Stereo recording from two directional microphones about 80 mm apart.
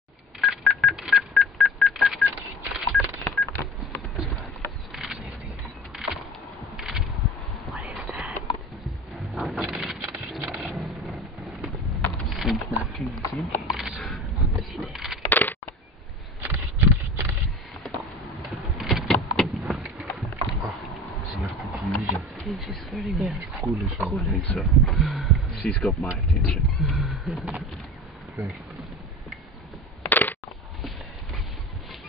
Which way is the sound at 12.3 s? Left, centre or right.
Centre.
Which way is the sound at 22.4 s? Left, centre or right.
Centre.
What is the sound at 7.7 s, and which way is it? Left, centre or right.
Whispering, centre.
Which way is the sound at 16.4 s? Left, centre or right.
Right.